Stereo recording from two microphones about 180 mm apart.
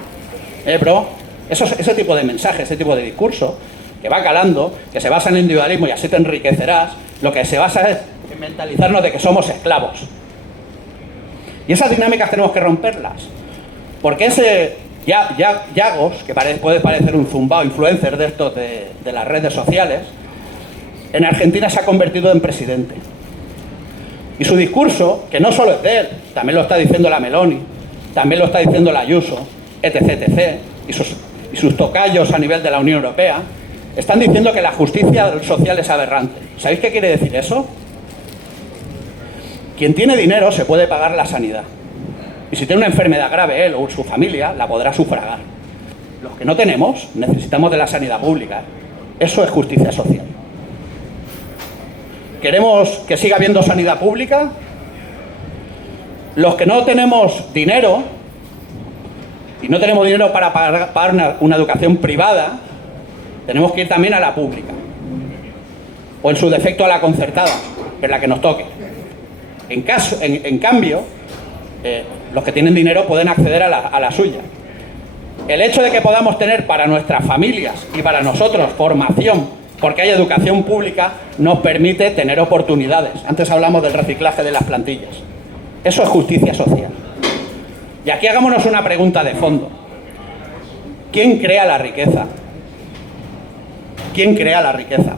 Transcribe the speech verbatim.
Eh, bro, Eso, ese tipo de mensaje, ese tipo de discurso, que va calando, que se basa en el individualismo y así te enriquecerás, lo que se basa es en mentalizarnos de que somos esclavos. Y esas dinámicas tenemos que romperlas. Porque ese ya, ya, Yagos, que pare, puede parecer un zumbao influencer de estos de, de las redes sociales, en Argentina se ha convertido en presidente. Y su discurso, que no solo es de él, también lo está diciendo la Meloni, también lo está diciendo la Ayuso, etc, etcétera, y sus, y sus tocayos a nivel de la Unión Europea, están diciendo que la justicia social es aberrante. ¿Sabéis qué quiere decir eso? Quien tiene dinero se puede pagar la sanidad. Y si tiene una enfermedad grave él o su familia, la podrá sufragar. Los que no tenemos, necesitamos de la sanidad pública. Eso es justicia social. ¿Queremos que siga habiendo sanidad pública? Los que no tenemos dinero, y no tenemos dinero para pagar, pagar una, una educación privada, tenemos que ir también a la pública. O en su defecto a la concertada, que es la que nos toque. En, caso, en, en cambio, eh, los que tienen dinero pueden acceder a la, a la suya. El hecho de que podamos tener para nuestras familias y para nosotros formación, porque hay educación pública, nos permite tener oportunidades. Antes hablamos del reciclaje de las plantillas. Eso es justicia social. Y aquí hagámonos una pregunta de fondo. ¿Quién crea la riqueza? ¿Quién crea la riqueza?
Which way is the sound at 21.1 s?
50° right (ahead or behind).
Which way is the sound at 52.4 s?
50° right (ahead or behind).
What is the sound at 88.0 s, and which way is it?
A man's voice, 55° right (ahead or behind).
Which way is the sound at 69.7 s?
55° right (ahead or behind).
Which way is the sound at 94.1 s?
50° right (ahead or behind).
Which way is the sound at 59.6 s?
50° right (ahead or behind).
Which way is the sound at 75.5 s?
55° right (ahead or behind).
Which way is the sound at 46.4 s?
50° right (ahead or behind).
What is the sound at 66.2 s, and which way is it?
A man's voice, 50° right (ahead or behind).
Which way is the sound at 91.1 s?
50° right (ahead or behind).